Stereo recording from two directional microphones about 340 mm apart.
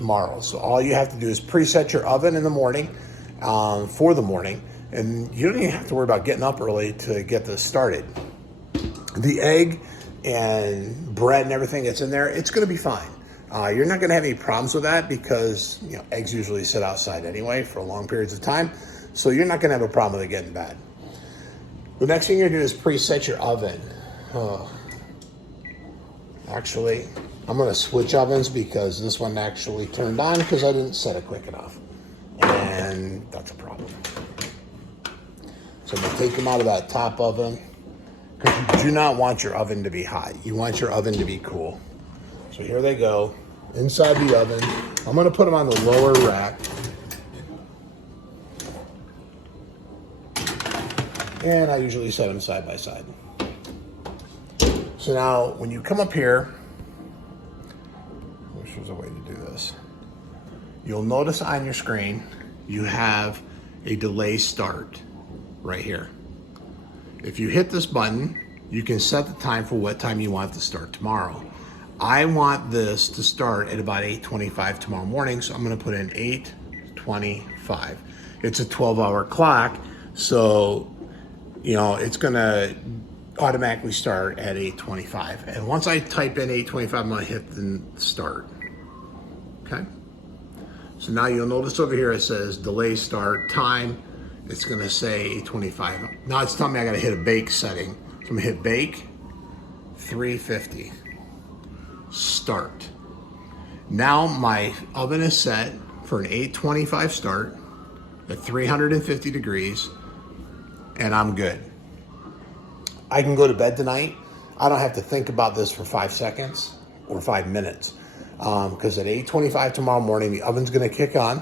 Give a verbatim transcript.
tomorrow. So all you have to do is preset your oven in the morning um, for the morning, and you don't even have to worry about getting up early to get this started. The egg and bread and everything that's in there, it's going to be fine. Uh, you're not going to have any problems with that because, you know, eggs usually sit outside anyway for long periods of time. So you're not going to have a problem with it getting bad. The next thing you're going to do is preset your oven. Oh. Actually, I'm going to switch ovens because this one actually turned on because I didn't set it quick enough. And that's a problem. So I'm going to take them out of that top oven because you do not want your oven to be hot. You want your oven to be cool. So here they go, inside the oven. I'm gonna put them on the lower rack. And I usually set them side by side. So now when you come up here, I wish there was a way to do this. You'll notice on your screen, you have a delay start right here. If you hit this button, you can set the time for what time you want it to start tomorrow. I want this to start at about eight twenty-five tomorrow morning, so I'm gonna put in eight twenty-five. It's a twelve hour clock, so you know it's gonna automatically start at eight twenty-five. And once I type in eight twenty-five, I'm gonna hit the start, okay? So now you'll notice over here it says delay start time. It's gonna say eight twenty-five. Now it's telling me I gotta hit a bake setting. So I'm gonna hit bake, three fifty. Start. Now my oven is set for an eight twenty-five start at three hundred fifty degrees, and I'm good. I can go to bed tonight. I don't have to think about this for five seconds or five minutes because um, at eight twenty-five tomorrow morning, the oven's gonna kick on.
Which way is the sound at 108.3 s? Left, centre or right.
Centre.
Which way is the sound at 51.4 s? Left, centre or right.
Centre.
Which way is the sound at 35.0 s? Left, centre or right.
Centre.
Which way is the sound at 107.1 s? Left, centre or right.
Centre.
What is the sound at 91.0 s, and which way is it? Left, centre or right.
Speech, centre.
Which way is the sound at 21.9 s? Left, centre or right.
Centre.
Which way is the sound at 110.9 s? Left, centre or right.
Centre.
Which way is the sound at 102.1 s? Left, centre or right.
Centre.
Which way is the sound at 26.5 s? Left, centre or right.
Centre.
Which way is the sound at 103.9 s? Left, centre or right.
Centre.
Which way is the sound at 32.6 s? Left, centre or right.
Centre.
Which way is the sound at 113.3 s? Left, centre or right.
Centre.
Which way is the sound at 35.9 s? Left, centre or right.
Centre.